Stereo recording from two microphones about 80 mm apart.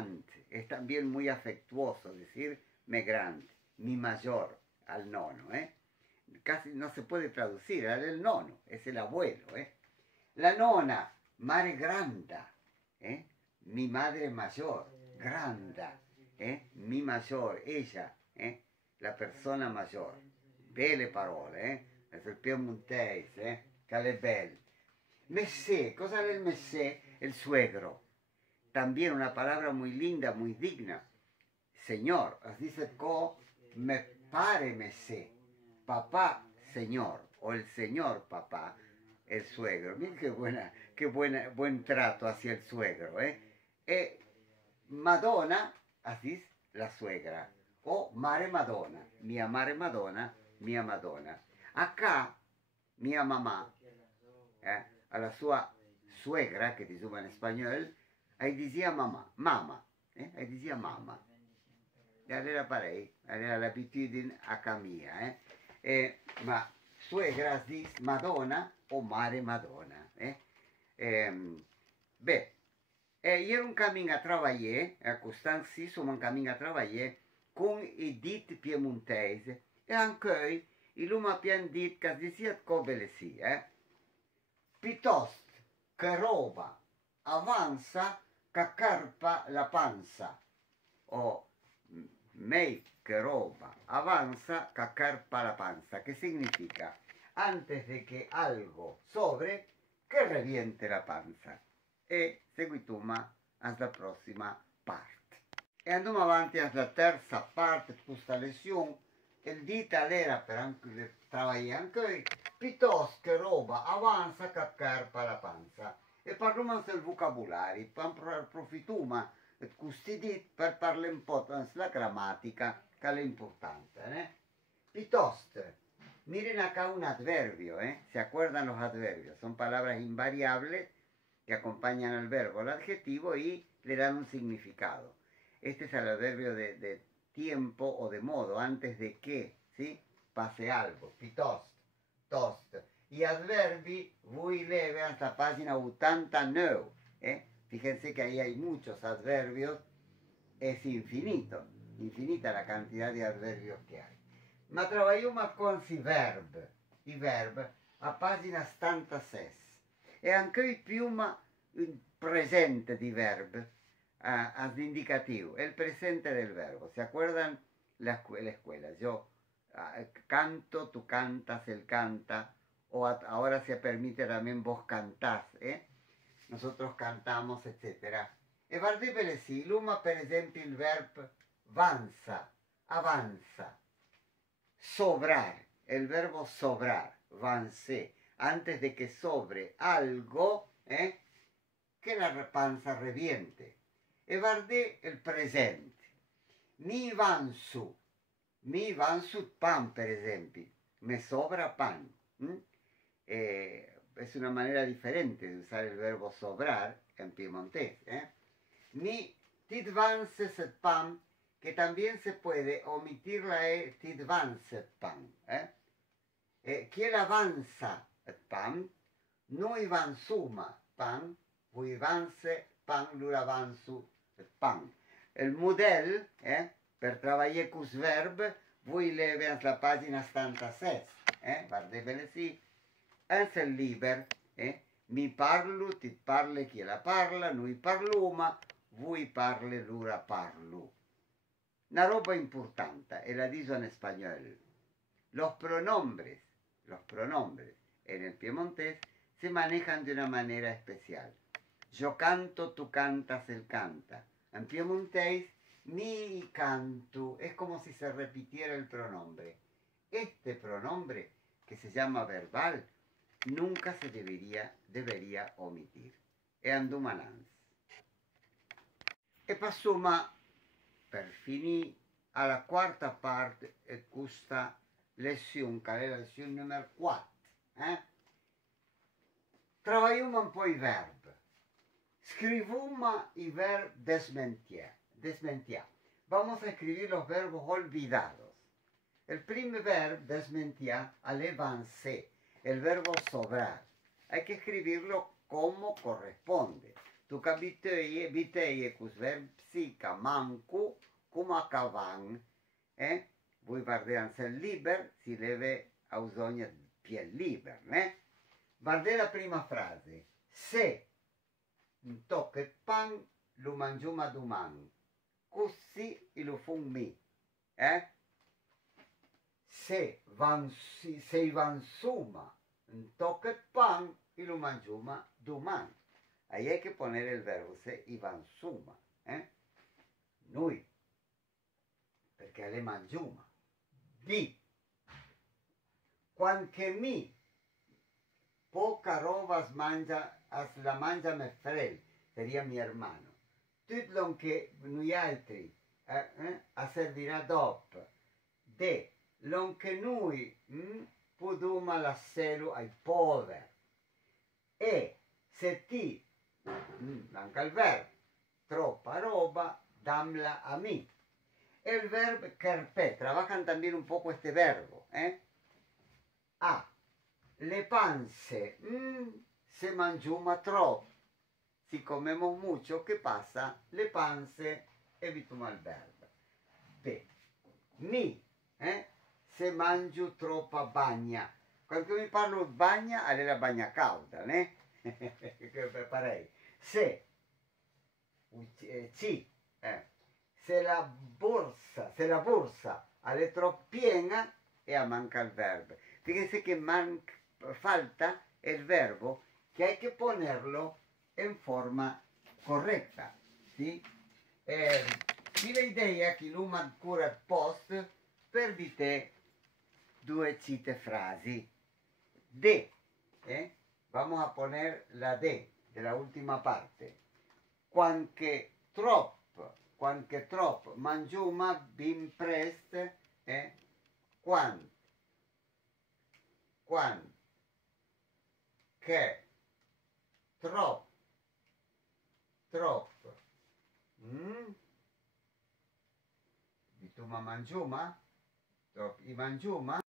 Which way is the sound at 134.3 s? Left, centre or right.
Left.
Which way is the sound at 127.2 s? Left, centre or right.
Centre.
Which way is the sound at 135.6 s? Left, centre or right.
Centre.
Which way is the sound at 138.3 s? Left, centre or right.
Centre.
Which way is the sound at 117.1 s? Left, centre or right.
Centre.